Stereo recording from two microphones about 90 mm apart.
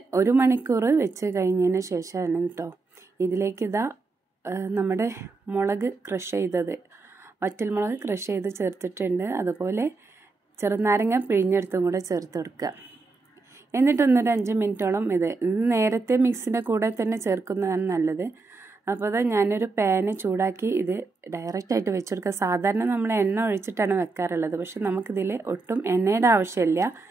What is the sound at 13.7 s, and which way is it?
A woman's voice, 30° right (ahead or behind).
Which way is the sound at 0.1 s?
30° right (ahead or behind).